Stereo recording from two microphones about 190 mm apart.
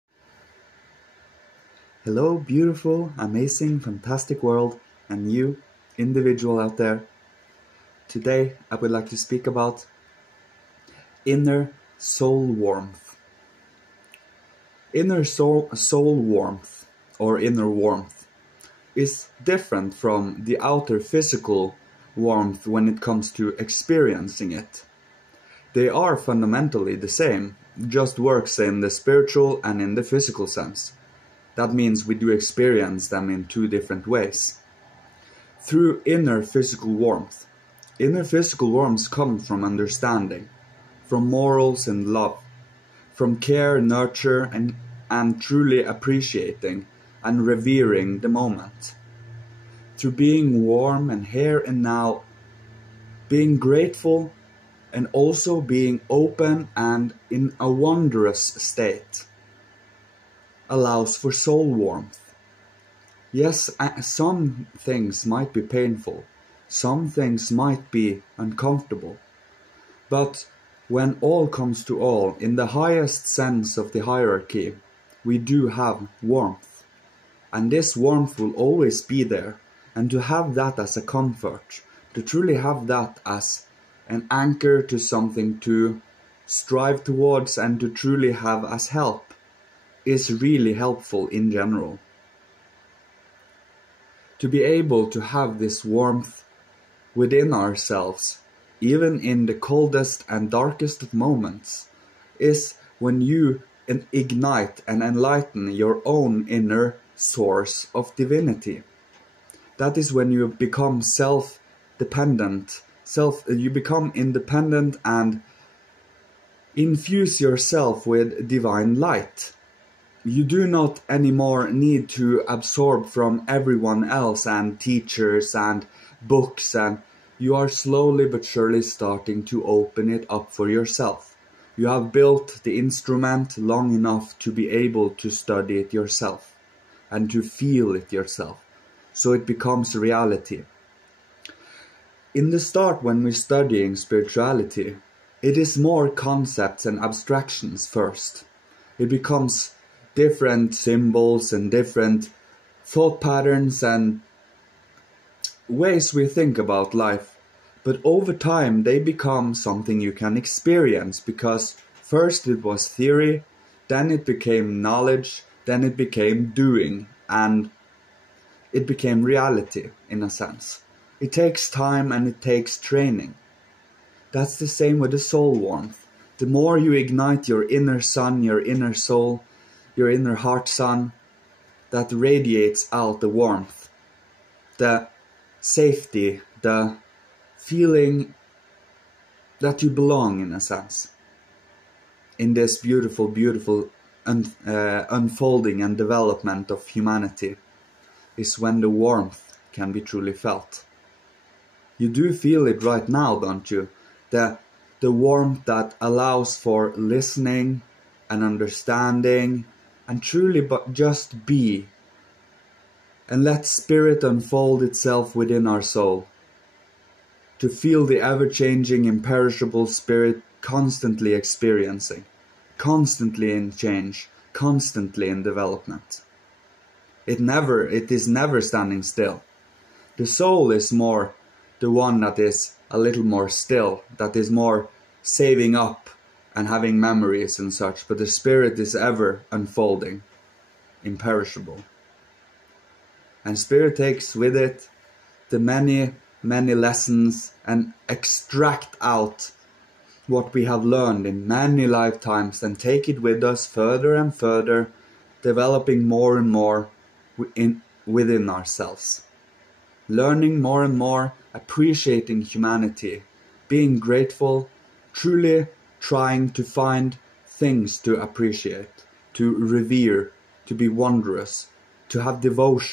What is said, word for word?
Hello, beautiful, amazing, fantastic world, and you, individual out there. Today I would like to speak about inner soul warmth. Inner soul, soul warmth, or inner warmth, is different from the outer physical warmth when it comes to experiencing it. They are fundamentally the same, just works in the spiritual and in the physical sense. That means we do experience them in two different ways. Through inner physical warmth. Inner physical warmth comes from understanding, from morals and love, from care, nurture, and, and truly appreciating and revering the moment. Through being warm and here and now, being grateful, and also being open and in a wondrous state, allows for soul warmth. Yes, some things might be painful, some things might be uncomfortable, but when all comes to all, in the highest sense of the hierarchy, we do have warmth. And this warmth will always be there, and to have that as a comfort, to truly have that as an anchor to something to strive towards and to truly have as help, is really helpful in general. To be able to have this warmth within ourselves, even in the coldest and darkest of moments, is when you ignite and enlighten your own inner source of divinity. That is when you become self-dependent, self, you become independent and infuse yourself with divine light. You do not anymore need to absorb from everyone else and teachers and books, and you are slowly but surely starting to open it up for yourself. You have built the instrument long enough to be able to study it yourself and to feel it yourself, so it becomes reality. In the start, when we're studying spirituality, it is more concepts and abstractions first. It becomes different symbols and different thought patterns and ways we think about life. But over time they become something you can experience, because first it was theory, then it became knowledge, then it became doing, and it became reality in a sense. It takes time and it takes training. That's the same with the soul warmth. The more you ignite your inner sun, your inner soul, your inner heart sun, that radiates out the warmth, the safety, the feeling that you belong in a sense, in this beautiful, beautiful un uh, unfolding and development of humanity, is when the warmth can be truly felt. You do feel it right now, don't you? The, the warmth that allows for listening and understanding and truly but just be, and let spirit unfold itself within our soul. To feel the ever-changing, imperishable spirit constantly experiencing, constantly in change, constantly in development. It never, it is never standing still. The soul is more the one that is a little more still, that is more saving up and having memories and such, but the spirit is ever unfolding, imperishable. And spirit takes with it the many, many lessons and extract out what we have learned in many lifetimes and take it with us further and further, developing more and more in, within ourselves. Learning more and more, appreciating humanity, being grateful, truly trying to find things to appreciate, to revere, to be wondrous, to have devotion.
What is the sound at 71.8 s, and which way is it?
Speech, 20° left (ahead or behind).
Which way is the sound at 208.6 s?
20° left (ahead or behind).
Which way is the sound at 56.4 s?
10° left (ahead or behind).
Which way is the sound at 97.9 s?
20° left (ahead or behind).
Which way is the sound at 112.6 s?
20° left (ahead or behind).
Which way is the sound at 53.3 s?
10° left (ahead or behind).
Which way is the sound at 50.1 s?
10° left (ahead or behind).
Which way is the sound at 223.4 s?
10° left (ahead or behind).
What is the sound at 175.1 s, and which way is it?
Speech, 45° left (ahead or behind).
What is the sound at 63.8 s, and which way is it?
Speech, 20° left (ahead or behind).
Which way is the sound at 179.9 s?
10° left (ahead or behind).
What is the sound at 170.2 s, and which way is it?
Speech, 20° left (ahead or behind).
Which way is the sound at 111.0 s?
25° left (ahead or behind).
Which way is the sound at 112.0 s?
5° left (ahead or behind).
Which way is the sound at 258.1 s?
5° left (ahead or behind).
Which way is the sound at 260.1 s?
10° left (ahead or behind).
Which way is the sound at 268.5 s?
25° left (ahead or behind).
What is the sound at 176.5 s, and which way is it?
Speech, 5° left (ahead or behind).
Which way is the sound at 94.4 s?
10° left (ahead or behind).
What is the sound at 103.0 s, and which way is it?
Speech, 10° left (ahead or behind).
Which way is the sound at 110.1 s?
10° left (ahead or behind).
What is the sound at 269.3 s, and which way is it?
Speech, 10° left (ahead or behind).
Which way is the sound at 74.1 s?
10° left (ahead or behind).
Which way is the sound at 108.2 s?
5° left (ahead or behind).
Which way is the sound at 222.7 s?
20° left (ahead or behind).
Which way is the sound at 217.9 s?
10° left (ahead or behind).